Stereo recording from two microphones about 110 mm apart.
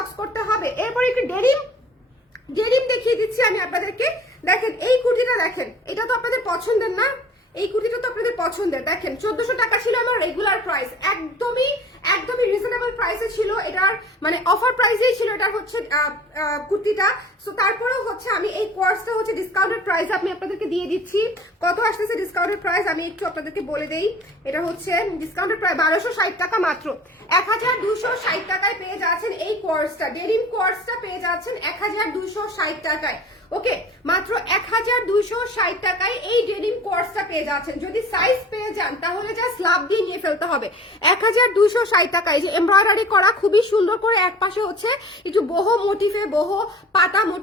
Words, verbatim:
করতে হবে। এরপর একটু ডেনিম ডেনিম দেখিয়ে দিচ্ছি আমি আপনাদেরকে। দেখেন এই কুর্তিটা, দেখেন এটা তো আপনাদের পছন্দের না, এই কুর্তিটা তো আপনাদের পছন্দের। দেখেন চোদ্দশো টাকা ছিল আমার রেগুলার প্রাইস, একদমই একদমই রিজনেবল প্রাইসে ছিল, এটার মানে অফার প্রাইসেই ছিল এটা হচ্ছে কুর্তিটা। সো তারপরেও হচ্ছে আমি এই কোর্সটা হচ্ছে ডিসকাউন্টেড প্রাইস আমি আপনাদেরকে দিয়ে দিচ্ছি। কত আসতেছে ডিসকাউন্টেড প্রাইস আমি একটু আপনাদেরকে বলে দেই। এটা হচ্ছে ডিসকাউন্টেড প্রাইস বারোশো ষাট টাকা, মাত্র এক হাজার দুশো ষাট টাকায় পেয়ে যাচ্ছেন এই কোর্সটা। ডেনিম কোর্সটা পেয়ে যাচ্ছেন এক হাজার দুশো ষাট টাকায়। ওকে, মাত্র এক হাজার দুইশো ষাট টাকায় এই ডেনিম কোর্সটা পেয়ে যাচ্ছেন। যদি সাইজ পেয়ে যান তাহলে জাস্ট লাভ দিয়ে নিয়ে ফেলতে হবে। এক হাজার দুইশো ষাট টাকায় যে এমব্রয়ডারি করা খুবই সুন্দর করে, এক পাশে হচ্ছে একটু বহু মোটিফে বহু পাতা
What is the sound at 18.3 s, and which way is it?
Speech, 30° left (ahead or behind).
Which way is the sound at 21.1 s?
25° left (ahead or behind).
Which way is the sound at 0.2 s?
30° left (ahead or behind).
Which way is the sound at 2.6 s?
40° left (ahead or behind).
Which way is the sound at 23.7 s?
25° left (ahead or behind).